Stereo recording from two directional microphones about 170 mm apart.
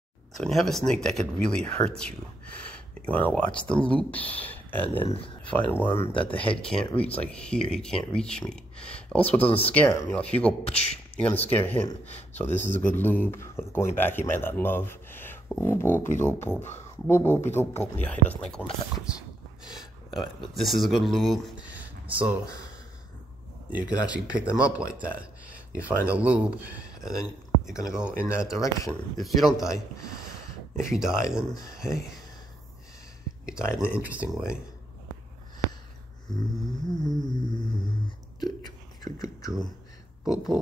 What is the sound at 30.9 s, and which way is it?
Speech, 5° right (ahead or behind).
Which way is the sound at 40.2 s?
5° right (ahead or behind).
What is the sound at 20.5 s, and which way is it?
Speech, centre (ahead or behind).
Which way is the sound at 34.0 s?
10° right (ahead or behind).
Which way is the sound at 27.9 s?
5° right (ahead or behind).